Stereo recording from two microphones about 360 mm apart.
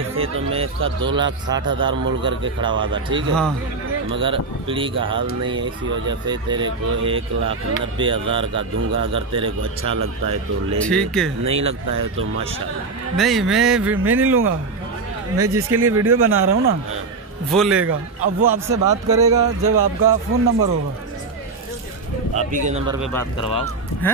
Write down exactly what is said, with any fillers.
ऐसे तो मैं इसका दो लाख साठ हजार मूल करके खड़ा हुआ था, ठीक है। हाँ। मगर पीढ़ी का हाल नहीं है, इसी वजह से तेरे को एक लाख नब्बे हजार का दूंगा। अगर तेरे को अच्छा लगता है तो ले, ठीक है, नहीं लगता है तो माशाल्लाह। नहीं, मैं मैं नहीं लूँगा, मैं जिसके लिए वीडियो बना रहा हूँ ना, हाँ, वो लेगा। अब वो आपसे बात करेगा जब आपका फ़ोन नंबर होगा, आप ही के नंबर पे बात करवाओ।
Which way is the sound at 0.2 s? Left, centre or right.
Centre.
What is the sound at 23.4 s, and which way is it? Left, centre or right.
Speech, centre.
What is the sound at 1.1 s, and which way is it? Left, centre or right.
Speech, centre.